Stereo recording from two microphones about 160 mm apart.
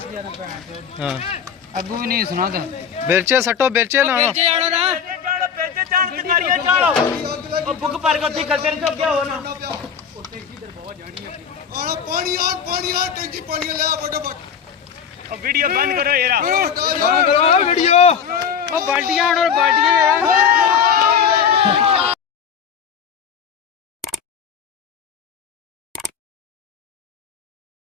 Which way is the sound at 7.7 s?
Centre (ahead or behind).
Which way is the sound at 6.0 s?
70° right (ahead or behind).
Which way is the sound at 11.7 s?
70° right (ahead or behind).